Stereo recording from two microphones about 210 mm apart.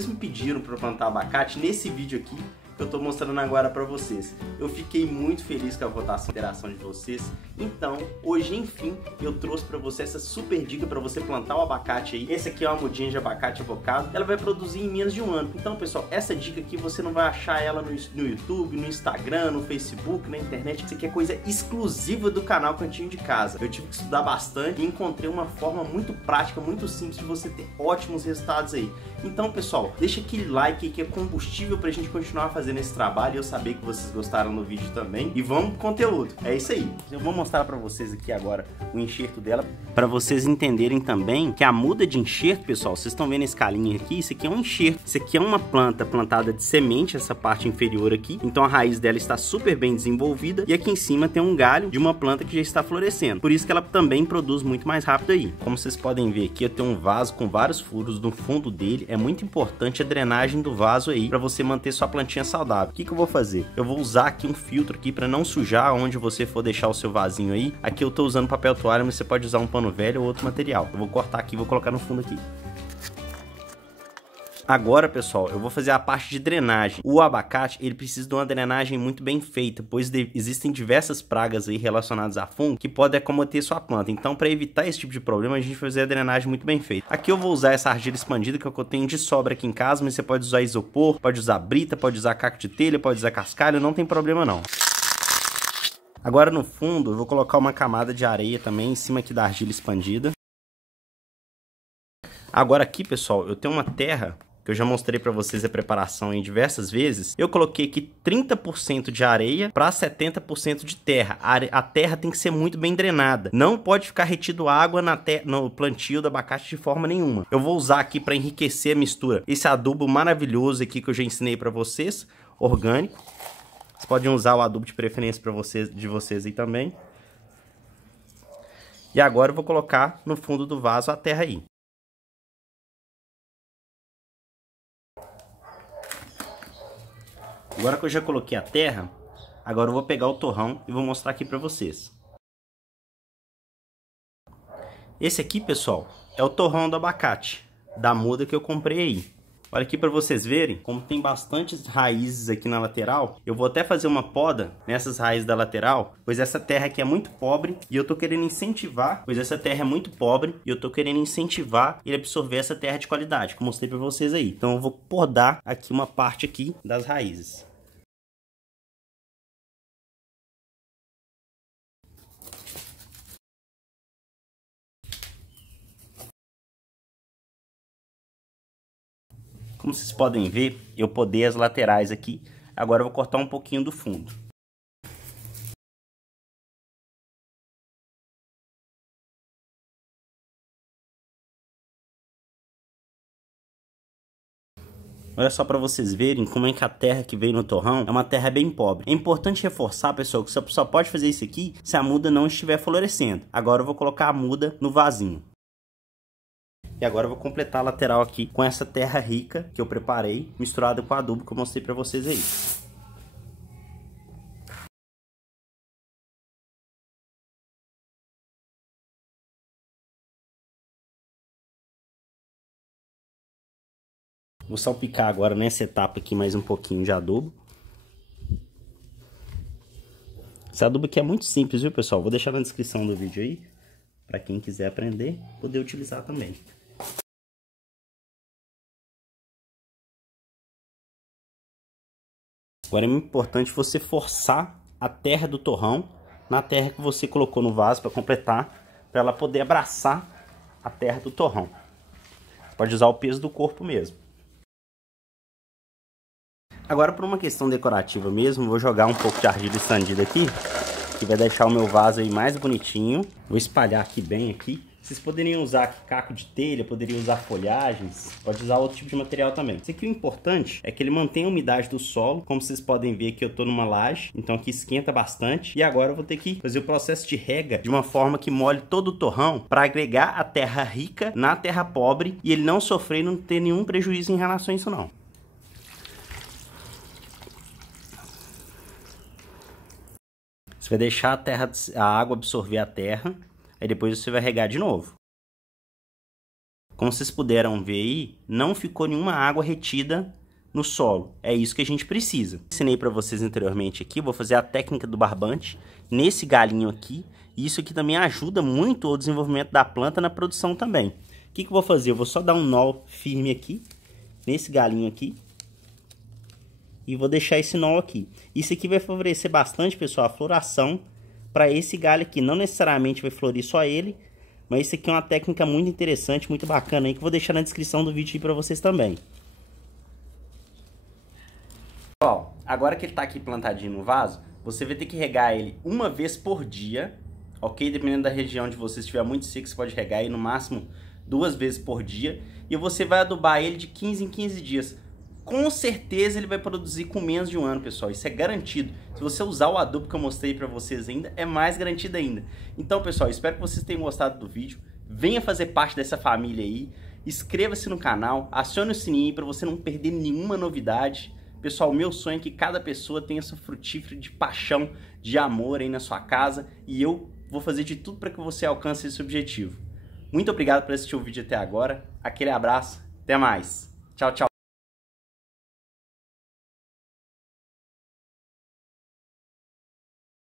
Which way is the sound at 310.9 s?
15° left (ahead or behind).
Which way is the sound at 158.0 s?
10° left (ahead or behind).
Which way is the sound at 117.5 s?
Centre (ahead or behind).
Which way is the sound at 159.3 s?
Centre (ahead or behind).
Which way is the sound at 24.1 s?
Centre (ahead or behind).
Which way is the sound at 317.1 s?
35° left (ahead or behind).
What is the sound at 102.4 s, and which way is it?
Speech, centre (ahead or behind).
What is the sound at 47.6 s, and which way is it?
Speech, 5° right (ahead or behind).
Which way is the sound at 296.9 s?
Centre (ahead or behind).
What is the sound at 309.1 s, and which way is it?
Speech, centre (ahead or behind).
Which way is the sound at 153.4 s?
5° left (ahead or behind).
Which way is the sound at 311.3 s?
30° left (ahead or behind).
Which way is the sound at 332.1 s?
5° left (ahead or behind).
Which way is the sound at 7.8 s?
5° left (ahead or behind).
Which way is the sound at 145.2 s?
Centre (ahead or behind).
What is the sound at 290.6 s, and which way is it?
Speech, 5° left (ahead or behind).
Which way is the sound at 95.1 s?
Centre (ahead or behind).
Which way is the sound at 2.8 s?
5° left (ahead or behind).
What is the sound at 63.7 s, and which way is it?
Speech, centre (ahead or behind).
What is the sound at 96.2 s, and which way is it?
Speech, 10° right (ahead or behind).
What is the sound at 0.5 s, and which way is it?
Speech, 5° left (ahead or behind).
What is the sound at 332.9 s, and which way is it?
Speech, 5° left (ahead or behind).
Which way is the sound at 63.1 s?
15° left (ahead or behind).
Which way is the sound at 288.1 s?
Centre (ahead or behind).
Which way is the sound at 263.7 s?
50° left (ahead or behind).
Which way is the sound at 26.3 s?
Centre (ahead or behind).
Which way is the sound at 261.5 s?
5° left (ahead or behind).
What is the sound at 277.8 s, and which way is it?
Speech, 5° left (ahead or behind).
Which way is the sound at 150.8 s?
25° left (ahead or behind).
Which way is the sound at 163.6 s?
25° right (ahead or behind).